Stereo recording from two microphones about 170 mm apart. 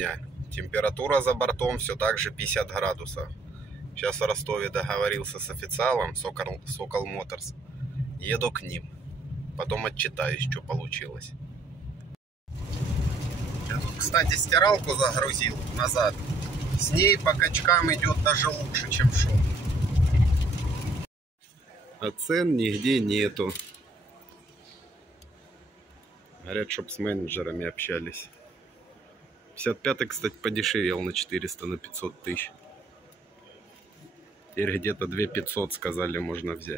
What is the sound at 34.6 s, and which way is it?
Speech, 15° left (ahead or behind).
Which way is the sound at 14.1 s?
25° left (ahead or behind).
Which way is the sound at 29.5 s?
5° left (ahead or behind).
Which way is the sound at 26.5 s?
5° left (ahead or behind).